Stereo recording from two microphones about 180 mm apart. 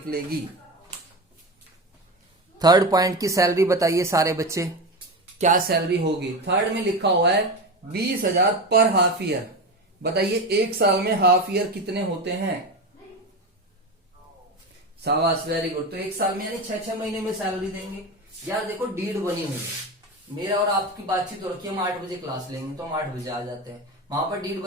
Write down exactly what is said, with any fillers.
निकलेगी। Third point की salary बताइए सारे बच्चे, क्या सैलरी होगी। थर्ड में लिखा हुआ है बीस हजार पर हाफ ईयर। बताइए एक साल में हाफ ईयर कितने होते हैं। शाबाश, वेरी गुड। तो एक साल में यानी छह छह महीने में सैलरी देंगे। यार देखो डीड बनी हुई है, मेरा और आपकी बातचीत हो रखी है, हम आठ बजे क्लास लेंगे तो हम आठ बजे आ जाते हैं, वहां पर डीड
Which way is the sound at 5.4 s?
50° right (ahead or behind).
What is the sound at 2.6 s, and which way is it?
Speech, 20° right (ahead or behind).